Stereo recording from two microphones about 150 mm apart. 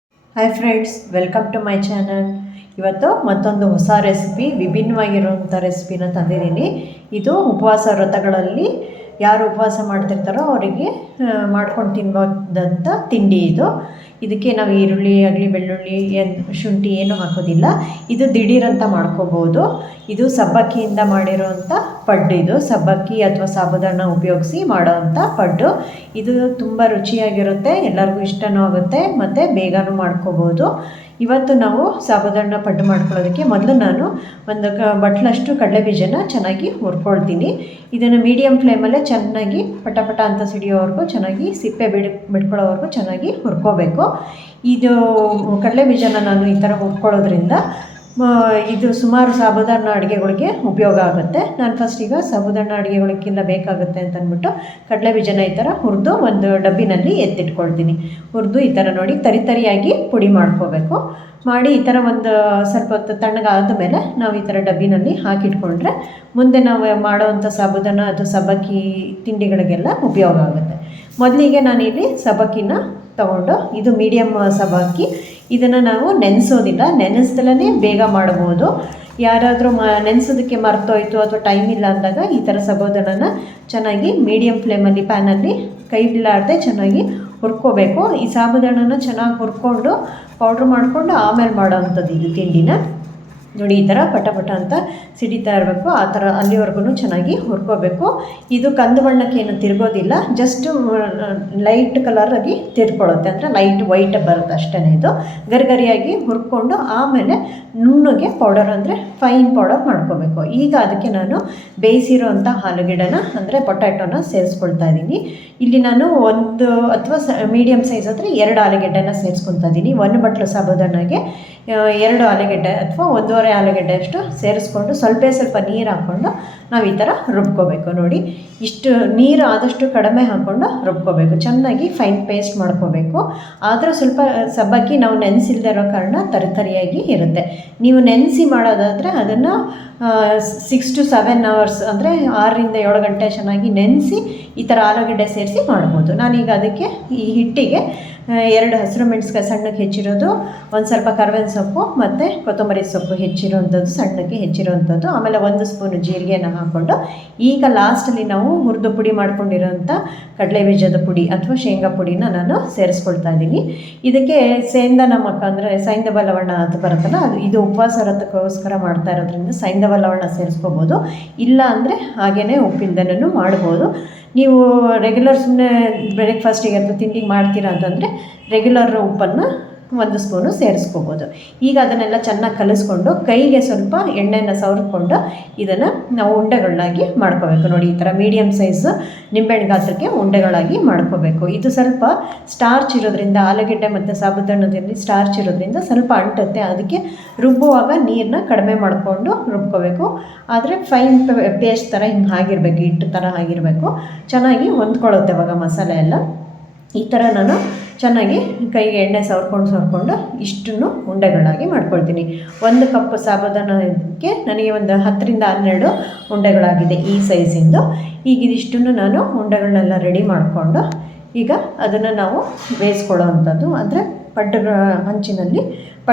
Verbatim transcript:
Hi friends, welcome to my channel. ಇವತ್ತು ಮತ್ತೊಂದು ಹೊಸ ರೆಸಿಪಿ, ವಿಭಿನ್ನವಾಗಿರುವಂಥ ರೆಸಿಪಿನ ತಂದಿದ್ದೀನಿ. ಇದು ಉಪವಾಸ ವ್ರತಗಳಲ್ಲಿ ಯಾರು ಉಪವಾಸ ಮಾಡ್ತಿರ್ತಾರೋ ಅವರಿಗೆ ಮಾಡ್ಕೊಂಡು ತಿನ್ಬೋದಂಥ ತಿಂಡಿ ಇದು. ಇದಕ್ಕೆ ನಾವು ಈರುಳ್ಳಿ ಆಗಲಿ ಬೆಳ್ಳುಳ್ಳಿ ಏನು ಶುಂಠಿ ಏನೂ ಹಾಕೋದಿಲ್ಲ. ಇದು ದಿಢೀರಂತ ಮಾಡ್ಕೋಬೋದು. ಇದು ಸಬ್ಬಕ್ಕಿಯಿಂದ ಮಾಡಿರೋವಂಥ ಪಡ್ಡು. ಇದು ಸಬ್ಬಕ್ಕಿ ಅಥವಾ ಸಾಬುದಾನ ಉಪಯೋಗಿಸಿ ಮಾಡೋವಂಥ ಪಡ್ಡು. ಇದು ತುಂಬ ರುಚಿಯಾಗಿರುತ್ತೆ, ಎಲ್ಲರಿಗೂ ಇಷ್ಟನೂ ಆಗುತ್ತೆ ಮತ್ತು ಬೇಗನೂ ಮಾಡ್ಕೋಬೋದು. ಇವತ್ತು ನಾವು ಸಾಬುದಾನ ಪಡ್ಡು ಮಾಡ್ಕೊಳ್ಳೋದಕ್ಕೆ ಮೊದಲು ನಾನು ಒಂದು ಕ ಬಟ್ಲಷ್ಟು ಕಡಲೆಬೀಜನ ಚೆನ್ನಾಗಿ ಹುರ್ಕೊಳ್ತೀನಿ. ಇದನ್ನು ಮೀಡಿಯಮ್ ಫ್ಲೇಮಲ್ಲೇ ಚೆನ್ನಾಗಿ ಪಟ ಪಟ ಅಂತ ಸಿಡಿಯೋವರೆಗೂ ಚೆನ್ನಾಗಿ ಸಿಪ್ಪೆ ಬಿಡ್ ಬಿಡ್ಕೊಳ್ಳೋವರೆಗೂ ಚೆನ್ನಾಗಿ ಹುರ್ಕೋಬೇಕು. ಇದು ಕಡಲೆಬೀಜನ ನಾನು ಈ ಥರ ಹುರ್ಕೊಳ್ಳೋದ್ರಿಂದ ಇದು ಸುಮಾರು ಸಾಬುದಾನ ಅಡುಗೆಗಳಿಗೆ ಉಪಯೋಗ ಆಗುತ್ತೆ. ನಾನು ಫಸ್ಟ್ ಈಗ ಸಾಬುದಾನ ಅಡುಗೆಗಳಿಗೆಲ್ಲ ಬೇಕಾಗುತ್ತೆ ಅಂತ ಅಂದ್ಬಿಟ್ಟು ಕಡಲೆಬೀಜನ ಈ ಥರ ಹುರಿದು ಒಂದು ಡಬ್ಬಿನಲ್ಲಿ ಎತ್ತಿಟ್ಕೊಳ್ತೀನಿ. ಹುರಿದು ಈ ಥರ ನೋಡಿ ತರಿ ತರಿಯಾಗಿ ಪುಡಿ ಮಾಡ್ಕೋಬೇಕು. ಮಾಡಿ ಈ ಥರ ಒಂದು ಸ್ವಲ್ಪ ಹೊತ್ತು ತಣ್ಣಗಾದ ಮೇಲೆ ನಾವು ಈ ಥರ ಡಬ್ಬಿನಲ್ಲಿ ಹಾಕಿಟ್ಕೊಂಡ್ರೆ ಮುಂದೆ ನಾವು ಮಾಡೋವಂಥ ಸಾಬುದಾನ ಅಥವಾ ಸಬ್ಬಕ್ಕಿ ತಿಂಡಿಗಳಿಗೆಲ್ಲ ಉಪಯೋಗ ಆಗುತ್ತೆ. ಮೊದಲಿಗೆ ನಾನಿಲ್ಲಿ ಸಬ್ಬಕ್ಕಿನ ತಗೊಂಡು, ಇದು ಮೀಡಿಯಮ್ ಸಬ್ಬಕ್ಕಿ, ಇದನ್ನು ನಾವು ನೆನೆಸೋದಿಲ್ಲ, ನೆನೆಸ್ದಲೇ ಬೇಗ ಮಾಡ್ಬೋದು. ಯಾರಾದರೂ ಮ ನೆನೆಸೋದಕ್ಕೆ ಮರ್ತೋಯ್ತು ಅಥವಾ ಟೈಮ್ ಇಲ್ಲ ಅಂದಾಗ ಈ ಥರ ಸಾಬುದಾನನ ಚೆನ್ನಾಗಿ ಮೀಡಿಯಮ್ ಫ್ಲೇಮಲ್ಲಿ ಪ್ಯಾನಲ್ಲಿ ಕೈ ಬಿಡಲಾರ್ದೆ ಚೆನ್ನಾಗಿ ಹುರ್ಕೋಬೇಕು. ಈ ಸಾಬುದಾನನ ಚೆನ್ನಾಗಿ ಹುರ್ಕೊಂಡು ಪೌಡ್ರ್ ಮಾಡಿಕೊಂಡು ಆಮೇಲೆ ಮಾಡೋವಂಥದ್ದು ಇದು ತಿಂಡಿನ. ನೋಡಿ ಈ ಥರ ಪಟ ಪಟ ಅಂತ ಸಿಡಿತಾ ಇರಬೇಕು, ಆ ಥರ ಅಲ್ಲಿವರೆಗೂ ಚೆನ್ನಾಗಿ ಹುರ್ಕೋಬೇಕು. ಇದು ಕಂದು ಬಣ್ಣಕ್ಕೆ ಏನು ತಿರುಗೋದಿಲ್ಲ, ಜಸ್ಟ್ ಲೈಟ್ ಕಲರಾಗಿ ತಿರ್ಕೊಳ್ಳುತ್ತೆ, ಅಂದರೆ ಲೈಟ್ ವೈಟ್ ಬರುತ್ತೆ ಅಷ್ಟೇ. ಇದು ಗರಿಗರಿಯಾಗಿ ಹುರ್ಕೊಂಡು ಆಮೇಲೆ ನುಣ್ಣಗೆ ಪೌಡರ್ ಅಂದರೆ ಫೈನ್ ಪೌಡರ್ ಮಾಡ್ಕೋಬೇಕು. ಈಗ ಅದಕ್ಕೆ ನಾನು ಬೇಯಿಸಿರೋವಂಥ ಆಲೂಗೆಡ್ಡೆನ ಅಂದರೆ ಪೊಟ್ಯಾಟೋನ ಸೇರಿಸ್ಕೊಳ್ತಾ ಇದ್ದೀನಿ. ಇಲ್ಲಿ ನಾನು ಒಂದು ಅಥವಾ ಸ ಮೀಡಿಯಮ್ ಸೈಜ್ ಅಂದರೆ ಎರಡು ಆಲೂಗೆಡ್ಡೆನ ಸೇರಿಸ್ಕೊತಾ ಇದ್ದೀನಿ. ಒಂದು ಬಟ್ಲು ಸಾಬುದಾನಾಗೆ ಎರಡು ಆಲೂಗೆಡ್ಡೆ ಅಥವಾ ಒಂದೂವರೆ ಆಲೂಗೆಡ್ಡೆ ಅಷ್ಟು ಸೇರಿಸ್ಕೊಂಡು ಸ್ವಲ್ಪ ಸ್ವಲ್ಪ ನೀರು ಹಾಕ್ಕೊಂಡು ನಾವು ಈ ಥರ ರುಬ್ಕೋಬೇಕು. ನೋಡಿ ಇಷ್ಟು ನೀರು ಆದಷ್ಟು ಕಡಿಮೆ ಹಾಕ್ಕೊಂಡು ರುಬ್ಕೋಬೇಕು, ಚೆನ್ನಾಗಿ ಫೈನ್ ಪೇಸ್ಟ್ ಮಾಡ್ಕೋಬೇಕು. ಆದರೆ ಸ್ವಲ್ಪ ಸಬ್ಬಕ್ಕಿ ನಾವು ನೆನೆಸಿಲ್ದೇ ಇರೋ ಕಾರಣ ತರಿತರಿಯಾಗಿ ಇರುತ್ತೆ. ನೀವು ನೆನೆಸಿ ಮಾಡೋದಾದರೆ ಅದನ್ನು ಸಿಕ್ಸ್ ಟು ಸೆವೆನ್ ಅವರ್ಸ್ ಅಂದರೆ ಆರರಿಂದ ಏಳು ಗಂಟೆ ಚೆನ್ನಾಗಿ ನೆನೆಸಿ ಈ ಥರ ಆಲೂಗೆಡ್ಡೆ ಸೇರಿಸಿ ಮಾಡ್ಬೋದು. ನಾನೀಗ ಅದಕ್ಕೆ ಈ ಹಿಟ್ಟಿಗೆ ಎರಡು ಹಸಿರು ಮೆಣಸಿನಕಾಯಿ ಸಣ್ಣಕ್ಕೆ ಹೆಚ್ಚಿರೋದು, ಒಂದು ಸ್ವಲ್ಪ ಕರ್ಬೇವಿನ ಸೊಪ್ಪು ಮತ್ತು ಕೊತ್ತಂಬರಿ ಸೊಪ್ಪು ಹೆಚ್ಚಿರೋವಂಥದ್ದು ಸಣ್ಣಕ್ಕೆ ಹೆಚ್ಚಿರೋವಂಥದ್ದು, ಆಮೇಲೆ ಒಂದು ಸ್ಪೂನು ಜೀರಿಗೆನ ಹಾಕ್ಕೊಂಡು ಈಗ ಲಾಸ್ಟಲ್ಲಿ ನಾವು ಹುರಿದು ಪುಡಿ ಮಾಡ್ಕೊಂಡಿರೋಂಥ ಕಡಲೆಬೀಜದ ಪುಡಿ ಅಥವಾ ಶೇಂಗಾ ಪುಡಿನ ನಾನು ಸೇರಿಸ್ಕೊಳ್ತಾ ಇದ್ದೀನಿ. ಇದಕ್ಕೆ ಸೇಂದ ನಮಕ ಅಂದರೆ ಸೈಂಧವ ಲವಣ ಅಂತ ಬರುತ್ತಲ್ಲ, ಅದು ಇದು ಉಪವಾಸ ವ್ರತಕ್ಕೋಸ್ಕರ ಮಾಡ್ತಾ ಇರೋದ್ರಿಂದ ಸೈಂಧವ ಲವಣ ಸೇರಿಸ್ಕೋಬೋದು. ಇಲ್ಲ ಅಂದರೆ ಹಾಗೇ ಉಪ್ಪಿಂದನೂ ಮಾಡ್ಬೋದು. ನೀವು ರೆಗ್ಯುಲರ್ ಸುಮ್ಮನೆ ಬ್ರೇಕ್ಫಾಸ್ಟಿಗೆ ಅಥವಾ ತಿಂಡಿಗೆ ಮಾಡ್ತೀರಾ ಅಂತಂದರೆ ರೆಗ್ಯುಲರ್ ಉಪ್ಪನ್ನು ಒಂದು ಸ್ಪೂನು ಸೇರಿಸ್ಕೋಬೋದು. ಈಗ ಅದನ್ನೆಲ್ಲ ಚೆನ್ನಾಗಿ ಕಲಿಸ್ಕೊಂಡು ಕೈಗೆ ಸ್ವಲ್ಪ ಎಣ್ಣೆನ ಸವರ್ಕೊಂಡು ಇದನ್ನು ನಾವು ಉಂಡೆಗಳಾಗಿ ಮಾಡ್ಕೋಬೇಕು. ನೋಡಿ ಈ ಥರ ಮೀಡಿಯಮ್ ಸೈಜ್ ನಿಂಬೆಹಣ್ಣು ಗಾತ್ರಕ್ಕೆ ಉಂಡೆಗಳಾಗಿ ಮಾಡ್ಕೋಬೇಕು. ಇದು ಸ್ವಲ್ಪ ಸ್ಟಾರ್ಚ್ ಇರೋದ್ರಿಂದ, ಆಲೂಗೆಡ್ಡೆ ಮತ್ತು ಸಾಬುದಾನದಲ್ಲಿ ಸ್ಟಾರ್ಚ್ ಇರೋದ್ರಿಂದ ಸ್ವಲ್ಪ ಅಂಟುತ್ತೆ. ಅದಕ್ಕೆ ರುಬ್ಬುವಾಗ ನೀರನ್ನ ಕಡಿಮೆ ಮಾಡಿಕೊಂಡು ರುಬ್ಕೋಬೇಕು. ಆದರೆ ಫೈನ್ ಪೇಸ್ಟ್ ಥರ ಹಿಂಗೆ ಆಗಿರಬೇಕು, ಹಿಟ್ಟು ಥರ ಆಗಿರಬೇಕು, ಚೆನ್ನಾಗಿ ಹೊಂದ್ಕೊಳ್ಳುತ್ತೆ ಅವಾಗ ಮಸಾಲೆ ಎಲ್ಲ. ಈ ಥರ ನಾನು ಚೆನ್ನಾಗಿ ಕೈಗೆ ಎಣ್ಣೆ ಸವರ್ಕೊಂಡು ಸವರ್ಕೊಂಡು ಇಷ್ಟನ್ನು ಉಂಡೆಗಳಾಗಿ ಮಾಡ್ಕೊಳ್ತೀನಿ. ಒಂದು ಕಪ್ ಸಾಬುದಾನಕ್ಕೆ ನನಗೆ ಒಂದು ಹತ್ತರಿಂದ ಹನ್ನೆರಡು ಉಂಡೆಗಳಾಗಿದೆ ಈ ಸೈಜಿಂದು. ಈಗ ಇದಿಷ್ಟನ್ನು ನಾನು ಉಂಡೆಗಳನ್ನೆಲ್ಲ ರೆಡಿ ಮಾಡಿಕೊಂಡು ಈಗ ಅದನ್ನು ನಾವು ಬೇಯಿಸ್ಕೊಳ್ಳೋ ಅಂಥದ್ದು, ಅಂದರೆ ಪಡ್ಡುಗಳ ಹಂಚಿನಲ್ಲಿ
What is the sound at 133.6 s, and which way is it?
A woman's voice, 5° right (ahead or behind).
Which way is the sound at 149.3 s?
5° right (ahead or behind).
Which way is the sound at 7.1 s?
5° right (ahead or behind).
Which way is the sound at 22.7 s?
10° right (ahead or behind).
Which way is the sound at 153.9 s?
10° right (ahead or behind).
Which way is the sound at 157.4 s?
5° right (ahead or behind).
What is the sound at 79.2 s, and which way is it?
A woman's voice, 5° right (ahead or behind).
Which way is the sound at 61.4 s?
5° right (ahead or behind).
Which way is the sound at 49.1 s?
5° right (ahead or behind).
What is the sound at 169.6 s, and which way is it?
Speech, 5° right (ahead or behind).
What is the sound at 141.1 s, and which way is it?
A woman's voice, 5° right (ahead or behind).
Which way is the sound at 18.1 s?
5° right (ahead or behind).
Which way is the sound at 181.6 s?
5° right (ahead or behind).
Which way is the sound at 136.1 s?
10° right (ahead or behind).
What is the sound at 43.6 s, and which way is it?
A woman's voice, 5° right (ahead or behind).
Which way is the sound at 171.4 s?
10° right (ahead or behind).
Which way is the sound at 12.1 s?
10° right (ahead or behind).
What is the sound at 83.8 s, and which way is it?
A woman's voice, 5° right (ahead or behind).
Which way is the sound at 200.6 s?
40° left (ahead or behind).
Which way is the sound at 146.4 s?
5° right (ahead or behind).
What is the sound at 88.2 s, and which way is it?
A woman's voice, 5° right (ahead or behind).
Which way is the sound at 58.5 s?
5° right (ahead or behind).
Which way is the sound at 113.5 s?
10° right (ahead or behind).